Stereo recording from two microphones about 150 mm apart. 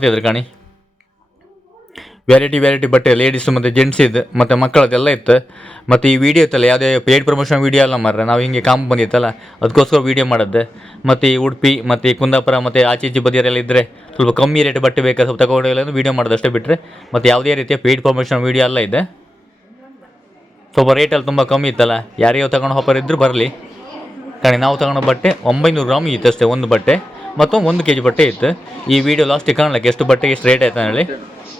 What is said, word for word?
ಇದ್ರ ಕಾಣಿ variety variety ಬಟ್ಟೆ ಲೇಡೀಸ್ ಮತ್ತು ಜೆಂಟ್ಸ್ ಇದು ಮತ್ತು ಮಕ್ಕಳದೆಲ್ಲ ಇತ್ತು. ಮತ್ತು ಈ ವಿಡಿಯೋ ಇತ್ತಲ್ಲ ಯಾವುದೇ ಪೇಯ್ಡ್ ಪ್ರಮೋಷನ್ ವೀಡಿಯೋ ಅಲ್ಲ ಮಾರ್ರೆ, ನಾವು ಹಿಂಗೆ ಕಾಂಬ್ ಬಂದಿತ್ತಲ್ಲ ಅದಕ್ಕೋಸ್ಕರ ವೀಡಿಯೋ ಮಾಡಿದ್ದೆ. ಮತ್ತು ಈ ಉಡುಪಿ ಮತ್ತು ಈ ಕುಂದಾಪುರ ಮತ್ತು ಆಚೆ ಈಚೆ ಬದಿಯರೆಲ್ಲ ಇದ್ದರೆ ಸ್ವಲ್ಪ ಕಮ್ಮಿ ರೇಟ್ ಬಟ್ಟೆ ಬೇಕಾದ್ರೆ ಸ್ವಲ್ಪ ತಗೊಂಡಿಲ್ಲ ವೀಡಿಯೋ ಮಾಡೋದು ಅಷ್ಟೇ ಬಿಟ್ಟರೆ ಮತ್ತು ಯಾವುದೇ ರೀತಿಯ ಪೇಯ್ಡ್ ಪ್ರಮೋಷನ್ ವೀಡಿಯೋ ಅಲ್ಲ ಇದೆ. ಸ್ವಲ್ಪ ರೇಟಲ್ಲಿ ತುಂಬ ಕಮ್ಮಿ ಇತ್ತಲ್ಲ, ಯಾರ್ಯಾವ ತಗೊಂಡು ಹಾಪರ್ ಇದ್ದರೂ ಬರಲಿ ಕಾಣಿ. ನಾವು ತಗೊಂಡೋ ಬಟ್ಟೆ ಒಂಬೈನೂರು ಗ್ರಾಮ್ ಇತ್ತು ಅಷ್ಟೇ ಒಂದು ಬಟ್ಟೆ, ಮತ್ತು ಒಂದು ಕೆ ಜಿ ಬಟ್ಟೆ ಇತ್ತು. ಈ ವಿಡಿಯೋ ಲಾಸ್ಟಿಗೆ ಕಾಣಲಿಕ್ಕೆ ಎಷ್ಟು ಬಟ್ಟೆಗೆ ಎಷ್ಟು ರೇಟ್ ಆಯ್ತು ಹೇಳಿ.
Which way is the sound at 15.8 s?
5° left (ahead or behind).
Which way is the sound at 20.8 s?
Centre (ahead or behind).